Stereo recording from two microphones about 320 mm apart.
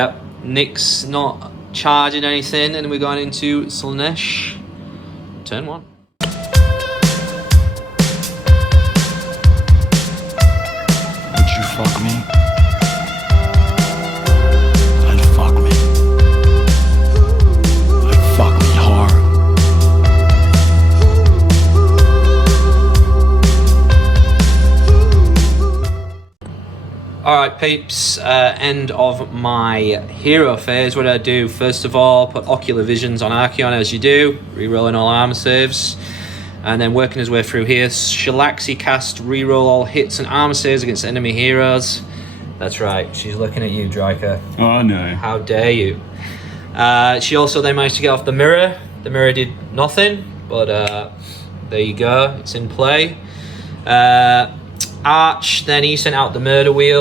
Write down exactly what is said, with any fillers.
Yep, Nick's not charging anything, and we're going into Slaanesh. Turn one. Would you fuck me? I'd fuck me. I'd fuck me hard. Alright peeps, uh, end of my hero phase. What did I do? First of all, put Ocular Visions on Archeon as you do, rerolling all armor saves, and then working his way through here. Shalaxi cast, reroll all hits and armor saves against enemy heroes. That's right, she's looking at you, Dryker. Oh no. How dare you. Uh, she also then managed to get off the mirror. The mirror did nothing, but uh, there you go, it's in play. Uh, Arch, then he sent out the murder wheel.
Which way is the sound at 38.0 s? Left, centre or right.
Centre.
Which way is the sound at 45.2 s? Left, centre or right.
Centre.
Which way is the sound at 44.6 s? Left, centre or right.
Left.